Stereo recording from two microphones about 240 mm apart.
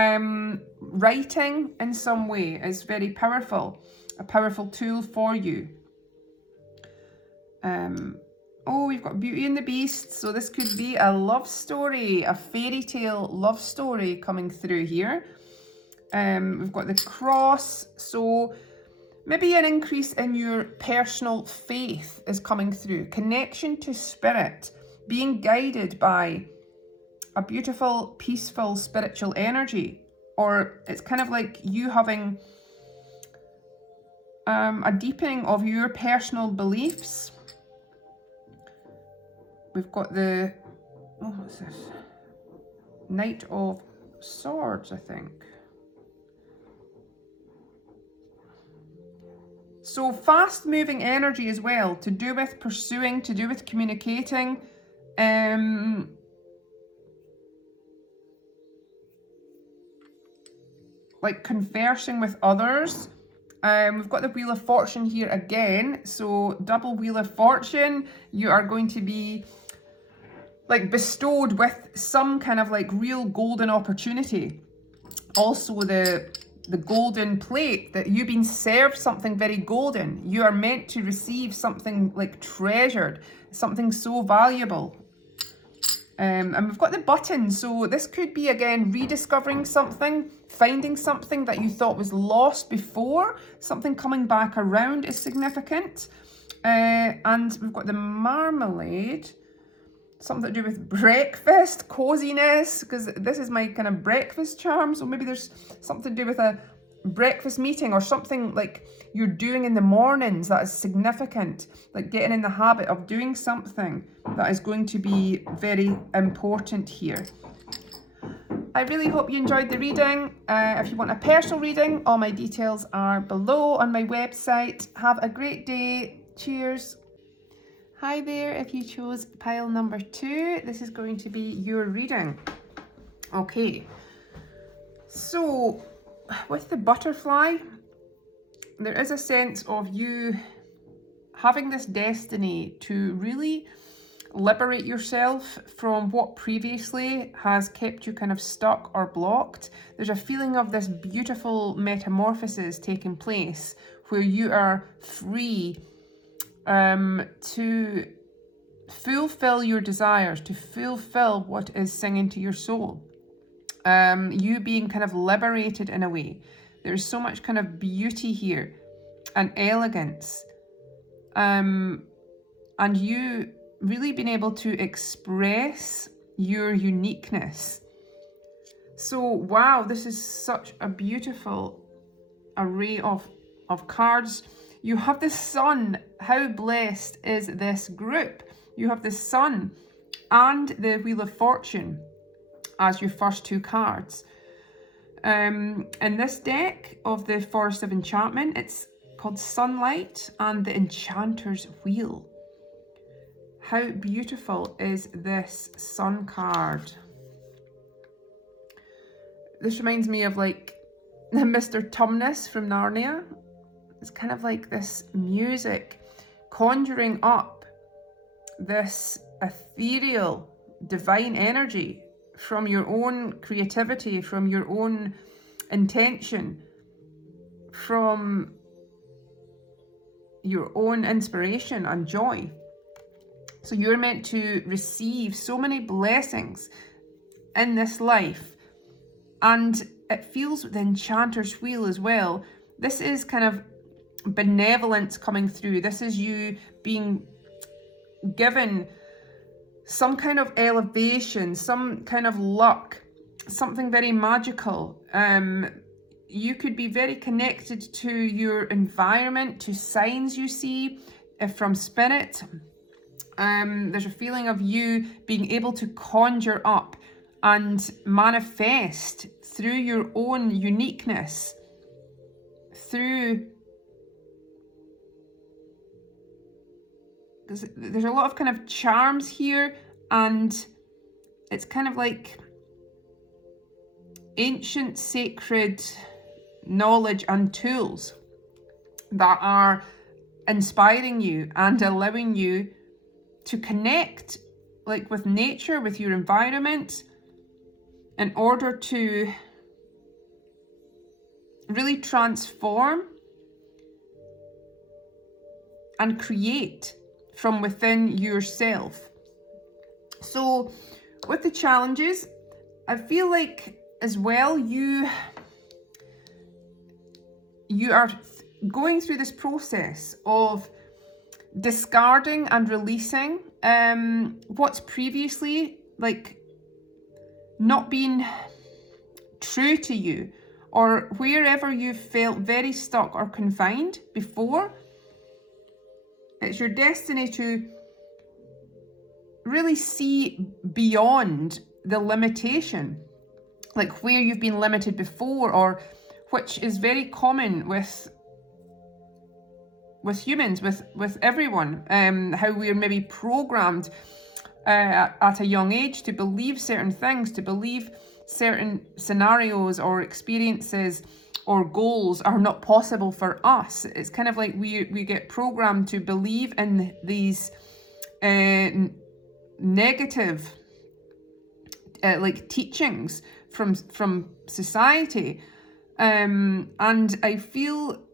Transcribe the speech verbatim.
Um, writing in some way is very powerful, a powerful tool for you. Um, oh, we've got Beauty and the Beast. So this could be a love story, a fairy tale love story coming through here. Um, we've got the cross. So maybe an increase in your personal faith is coming through. Connection to spirit, being guided by a beautiful, peaceful, spiritual energy. Or it's kind of like you having um, a deepening of your personal beliefs. We've got the, oh, what's this? Knight of Swords, I think. So fast moving energy as well, to do with pursuing, to do with communicating. Um, like conversing with others. Um, we've got the Wheel of Fortune here again. So double Wheel of Fortune, you are going to be like bestowed with some kind of like real golden opportunity. Also the the golden plate, that you've been served something very golden. You are meant to receive something like treasured, something so valuable. Um, and we've got the button. So this could be, again, rediscovering something, finding something that you thought was lost before. Something coming back around is significant. Uh, and we've got the marmalade. Something to do with breakfast, coziness, because this is my kind of breakfast charm. So maybe there's something to do with a breakfast meeting or something like you're doing in the mornings that is significant, like getting in the habit of doing something that is going to be very important here. I really hope you enjoyed the reading. Uh, if you want a personal reading, all my details are below on my website. Have a great day. Cheers. Hi there, if you chose pile number two, this is going to be your reading. Okay, so with the butterfly, there is a sense of you having this destiny to really liberate yourself from what previously has kept you kind of stuck or blocked. There's a feeling of this beautiful metamorphosis taking place where you are free um to fulfill your desires, to fulfill what is singing to your soul. Um you being kind of liberated in a way. There's so much kind of beauty here and elegance, um and you really being able to express your uniqueness. So wow, this is such a beautiful array of of cards. You have the sun. How blessed is this group? You have the sun and the Wheel of Fortune as your first two cards. Um, in this deck of the Forest of Enchantment, it's called Sunlight and the Enchanter's Wheel. How beautiful is this sun card? This reminds me of like Mister Tumnus from Narnia. It's kind of like this music conjuring up this ethereal divine energy from your own creativity, from your own intention, from your own inspiration and joy. So you're meant to receive so many blessings in this life. And it feels with the Enchanter's Wheel as well. This is kind of benevolence coming through. This is you being given some kind of elevation, some kind of luck, something very magical. Um, you could be very connected to your environment, to signs you see from spirit. Um, there's a feeling of you being able to conjure up and manifest through your own uniqueness, through, there's, there's a lot of kind of charms here, and it's kind of like ancient sacred knowledge and tools that are inspiring you and allowing you to connect like with nature, with your environment, in order to really transform and create from within yourself. So with the challenges, I feel like as well you you are going through this process of discarding and releasing um what's previously like not being true to you, or wherever you felt very stuck or confined before. It's your destiny to really see beyond the limitation, like where you've been limited before, or which is very common with with humans, with with everyone, um how we're maybe programmed uh, at a young age to believe certain things, to believe certain scenarios or experiences or goals are not possible for us. It's kind of like we we get programmed to believe in these uh, negative uh, like teachings from from society, um, and I feel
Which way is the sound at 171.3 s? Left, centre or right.
Right.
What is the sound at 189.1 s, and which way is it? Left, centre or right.
Speech, right.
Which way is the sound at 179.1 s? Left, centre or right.
Centre.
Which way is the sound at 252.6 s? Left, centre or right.
Centre.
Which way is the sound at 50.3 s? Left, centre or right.
Centre.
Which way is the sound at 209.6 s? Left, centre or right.
Centre.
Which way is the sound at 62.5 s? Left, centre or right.
Centre.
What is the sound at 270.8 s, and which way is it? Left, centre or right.
Speech, centre.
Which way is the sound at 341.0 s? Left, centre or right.
Centre.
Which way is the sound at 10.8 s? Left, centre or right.
Right.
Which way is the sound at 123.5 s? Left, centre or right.
Right.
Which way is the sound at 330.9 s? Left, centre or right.
Centre.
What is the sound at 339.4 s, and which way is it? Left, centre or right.
Speech, right.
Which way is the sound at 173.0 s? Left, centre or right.
Right.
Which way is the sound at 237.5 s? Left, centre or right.
Right.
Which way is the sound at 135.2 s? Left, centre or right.
Centre.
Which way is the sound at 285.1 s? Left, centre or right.
Right.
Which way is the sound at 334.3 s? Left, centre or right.
Right.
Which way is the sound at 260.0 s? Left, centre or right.
Right.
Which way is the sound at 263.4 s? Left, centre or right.
Centre.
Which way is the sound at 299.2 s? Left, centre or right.
Centre.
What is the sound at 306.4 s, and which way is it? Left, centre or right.
Speech, right.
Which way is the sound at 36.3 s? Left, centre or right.
Centre.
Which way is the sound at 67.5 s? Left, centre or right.
Right.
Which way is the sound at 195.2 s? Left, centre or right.
Right.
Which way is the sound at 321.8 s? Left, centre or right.
Centre.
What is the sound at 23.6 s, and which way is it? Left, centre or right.
Speech, centre.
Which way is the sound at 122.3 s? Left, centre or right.
Centre.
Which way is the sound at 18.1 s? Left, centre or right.
Right.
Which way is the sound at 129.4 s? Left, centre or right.
Centre.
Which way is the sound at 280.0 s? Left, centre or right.
Right.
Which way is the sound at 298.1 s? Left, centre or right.
Right.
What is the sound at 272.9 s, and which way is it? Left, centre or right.
Speech, right.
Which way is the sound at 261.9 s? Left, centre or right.
Centre.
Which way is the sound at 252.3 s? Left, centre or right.
Centre.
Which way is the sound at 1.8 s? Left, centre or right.
Right.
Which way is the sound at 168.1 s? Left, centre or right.
Centre.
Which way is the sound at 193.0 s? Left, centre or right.
Centre.